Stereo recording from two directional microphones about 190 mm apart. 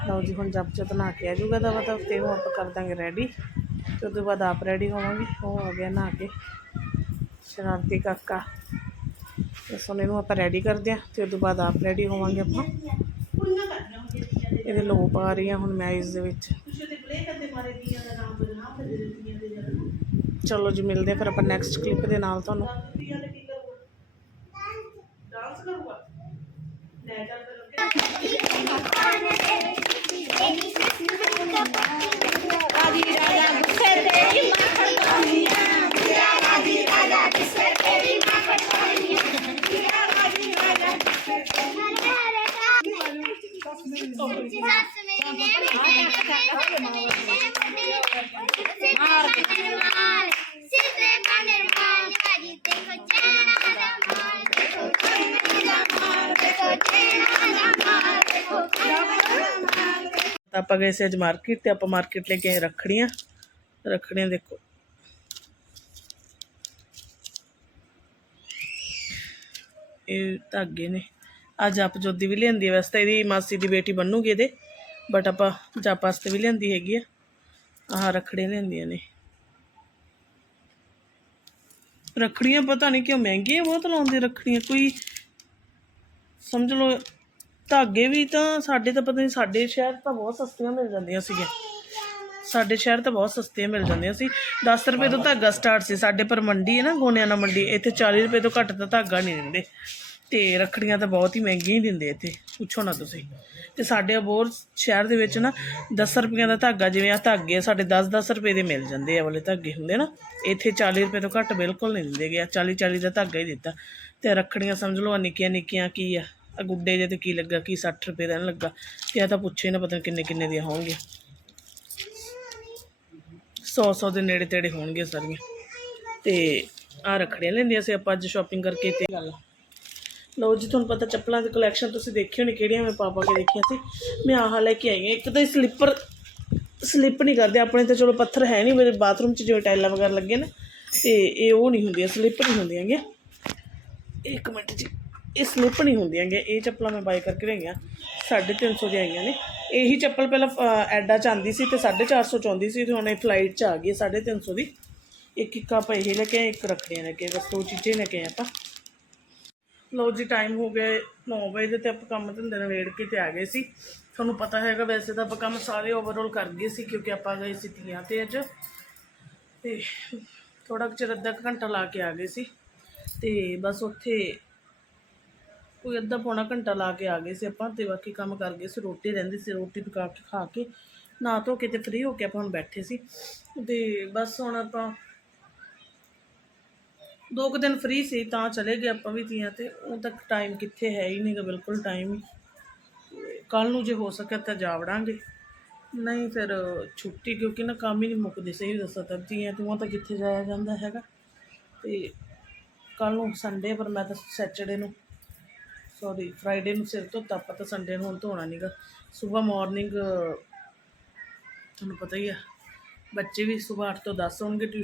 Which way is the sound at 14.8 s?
15° right (ahead or behind).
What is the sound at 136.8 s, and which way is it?
Speech, 15° left (ahead or behind).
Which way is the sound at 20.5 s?
20° right (ahead or behind).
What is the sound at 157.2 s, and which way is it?
Speech, 25° left (ahead or behind).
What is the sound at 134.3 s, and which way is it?
Speech, 10° left (ahead or behind).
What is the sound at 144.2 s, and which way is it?
Speech, 10° right (ahead or behind).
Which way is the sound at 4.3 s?
5° right (ahead or behind).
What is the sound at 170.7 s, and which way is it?
Speech, centre (ahead or behind).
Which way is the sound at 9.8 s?
10° right (ahead or behind).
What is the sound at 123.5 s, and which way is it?
Speech, centre (ahead or behind).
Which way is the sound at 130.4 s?
5° left (ahead or behind).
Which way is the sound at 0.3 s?
Centre (ahead or behind).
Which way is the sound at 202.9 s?
5° right (ahead or behind).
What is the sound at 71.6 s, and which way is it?
Speech, 5° left (ahead or behind).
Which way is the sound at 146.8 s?
5° left (ahead or behind).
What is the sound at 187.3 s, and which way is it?
Speech, centre (ahead or behind).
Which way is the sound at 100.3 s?
15° left (ahead or behind).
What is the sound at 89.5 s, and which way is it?
Speech, 5° right (ahead or behind).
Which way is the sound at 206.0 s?
5° right (ahead or behind).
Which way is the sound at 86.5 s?
10° left (ahead or behind).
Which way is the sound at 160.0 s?
10° left (ahead or behind).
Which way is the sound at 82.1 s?
10° left (ahead or behind).